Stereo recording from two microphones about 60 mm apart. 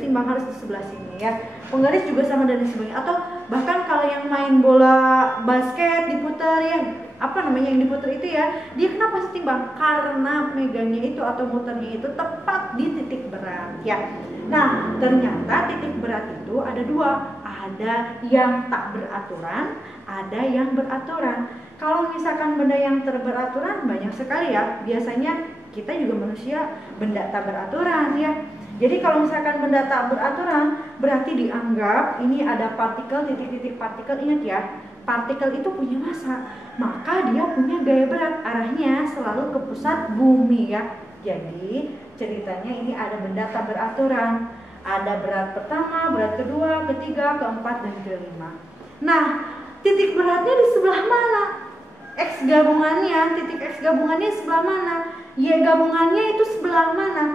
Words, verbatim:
timbang harus di sebelah sini ya. Penggaris juga sama dan sebagainya. Atau bahkan kalau yang main bola basket diputar ya, apa namanya yang diputar itu ya, dia kenapa sih timbang? Karena megangnya itu atau muternya itu tepat di titik berat ya. Nah ternyata titik berat itu ada dua, ada yang tak beraturan, ada yang beraturan. Kalau misalkan benda yang terberaturan banyak sekali ya, biasanya kita juga manusia benda tak beraturan ya. Jadi kalau misalkan benda tak beraturan berarti dianggap ini ada partikel, titik-titik partikel. Ingat ya, partikel itu punya massa, maka dia punya gaya berat, arahnya selalu ke pusat bumi ya. Jadi ceritanya ini ada benda tak beraturan, ada berat pertama, berat kedua, ketiga, keempat, dan kelima. Nah titik beratnya di sebelah mana? X gabungannya, titik X gabungannya sebelah mana? Y gabungannya itu sebelah mana?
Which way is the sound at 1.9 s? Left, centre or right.
Centre.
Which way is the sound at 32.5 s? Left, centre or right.
Centre.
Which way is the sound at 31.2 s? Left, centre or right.
Centre.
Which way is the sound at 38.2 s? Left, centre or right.
Centre.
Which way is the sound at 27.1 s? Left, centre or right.
Centre.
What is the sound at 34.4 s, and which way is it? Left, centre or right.
A woman's voice, centre.